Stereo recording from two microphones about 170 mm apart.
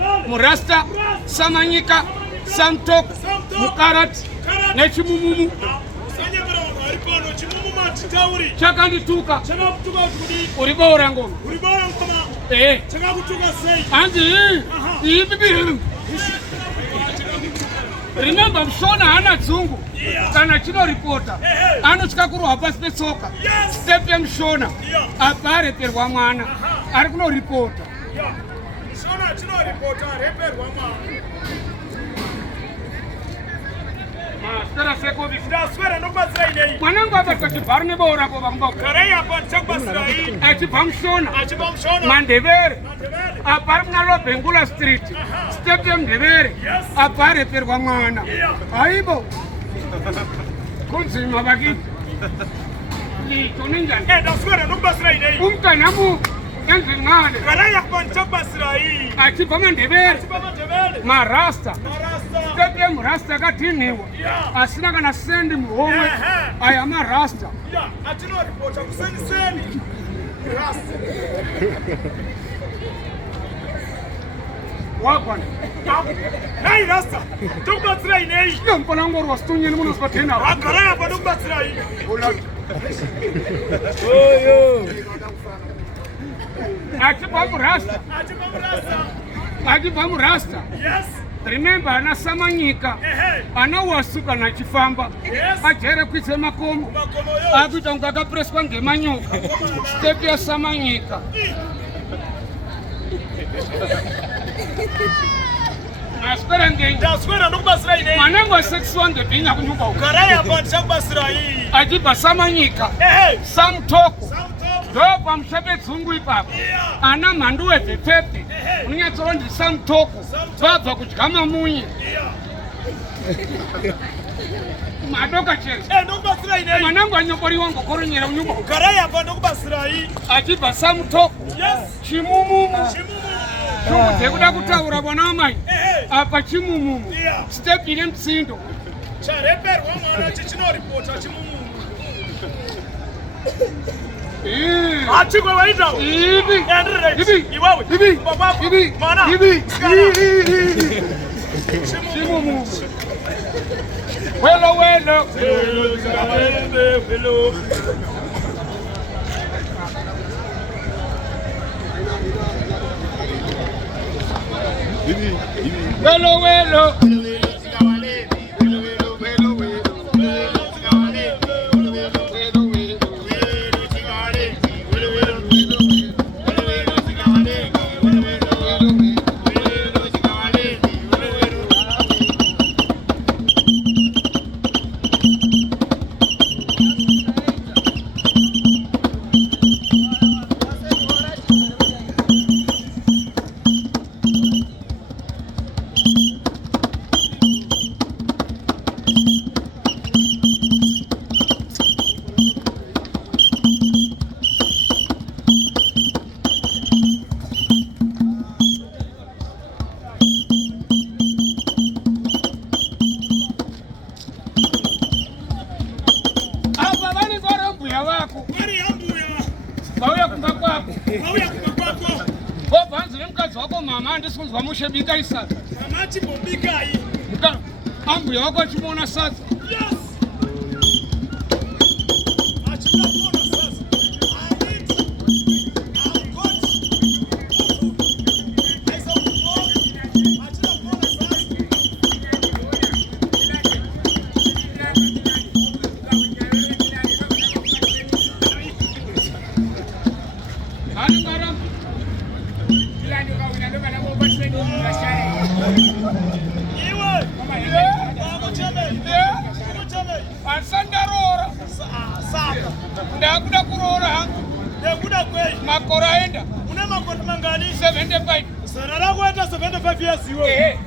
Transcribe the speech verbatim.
Murasta, Samanyika, Samtok, Mukarat, Nechimumumu. Chakandituka. Uriba orango. Eh. Anji. Ibi. Remember, Mshona hana zungu. Kana chino reporter. Ano chikakuru hapa spesoka. Step ya Mshona. Apare perwa mwana. Ari kuno reporter. Mshona chino reporter reperwa mwana. Master seko bifda swera no bazai. Mwanangu hapa kwa chibarne bora kwa bambo. Kare hapa chakbasrai. Achi bamshona. Achi bamshona. Mandevere. Mandevere. Apar nalo Bengula Street. Step ya Mandevere. Apare perwa mwana. Aibo. Kunzi mabagi. Ni toninga. Eh, da swera no bazai. Umka namu. Enzi ngane. Kare hapa chakbasrai. Achi bamandevere. Achi bamandevere. Marasta. Step ya Rasta katiniwa. Asina kana sendi muhomwe. Ayama Rasta. Ya, atino reporter kusendi sendi. Rasta. Wakwana. Nai Rasta. Tukubatsira inei. Yo mpona ngoro wastunye ni muno spatena. Akara hapa tukubatsira inei. Ola. Oyo. Atibamu Rasta. Atibamu Rasta. Atibamu Rasta. Yes. Remember, ana Samanyika, ana wasuka na chifamba, ajere kwitse makomo, akuita ngaka preswa ngemanyoka, step ya Samanyika. Aspera ngeni. Aspera nokubasira ine. Manengo sexual ngebinya kunyuka uko. Karaya bantu kubasira hii. Ajiba Samanyika. Samtoko. Ndo kwa mshebe zungu ipapa. Ana manduwe tetepi. Unya torondi Samtoko. Baba kuchikama munyi. Madoka cheri. Eh nokubasira ine. Manengo anyobori wangu koronyera unyuka. Karaya bantu kubasira hii. Ajiba Samtoko. Yes. Chimumu. Chimumu. Chungu tekuda kutaura bwana amai. Apa chimumu. Step ile mtsindo. Cha reper wamwana chichino reporter chimumu. Eh. Achiko waita. Ibi. Ibi. Iwawe. Ibi. Baba. Ibi. Mana. Ibi. Chimumu. Welo welo. Welo welo. Ibi. Ibi. Welo welo. Bika isa. Mamachi bombika hii. Muka ambu yako chimona sasa. Yes. Achina kuona sasa. I need I've got I saw football. Achina kuona sasa. Ani maram. Bila ndio kwa ndio bana kwa basi. Iwe kama ile kwa chele kwa chele asandaro saka ndakuda kurora ndakuda kweli makora enda una makora mangani seventy-five sana la kwenda seventy-five years iwe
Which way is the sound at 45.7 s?
15° left (ahead or behind).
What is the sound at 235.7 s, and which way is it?
Basketball bounce, 30° left (ahead or behind).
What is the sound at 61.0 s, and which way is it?
A man's voice, 10° left (ahead or behind).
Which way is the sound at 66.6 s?
20° left (ahead or behind).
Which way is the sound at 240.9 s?
30° left (ahead or behind).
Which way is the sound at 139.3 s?
85° right.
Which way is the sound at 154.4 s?
35° left (ahead or behind).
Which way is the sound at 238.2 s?
35° left (ahead or behind).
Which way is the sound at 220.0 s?
5° left (ahead or behind).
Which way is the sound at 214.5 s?
30° left (ahead or behind).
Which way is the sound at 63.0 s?
15° left (ahead or behind).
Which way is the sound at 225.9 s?
70° left (ahead or behind).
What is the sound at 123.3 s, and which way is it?
Speech, 90° left.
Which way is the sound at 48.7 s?
25° left (ahead or behind).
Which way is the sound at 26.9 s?
25° left (ahead or behind).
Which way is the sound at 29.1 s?
80° right.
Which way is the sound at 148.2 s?
5° right (ahead or behind).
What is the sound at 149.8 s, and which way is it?
Speech, 5° right (ahead or behind).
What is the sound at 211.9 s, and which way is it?
Music, 30° left (ahead or behind).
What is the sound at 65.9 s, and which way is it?
Speech, 75° right (ahead or behind).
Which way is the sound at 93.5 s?
15° left (ahead or behind).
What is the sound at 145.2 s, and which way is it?
Speech, centre (ahead or behind).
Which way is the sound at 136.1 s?
5° left (ahead or behind).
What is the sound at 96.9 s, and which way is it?
Speech, 65° right (ahead or behind).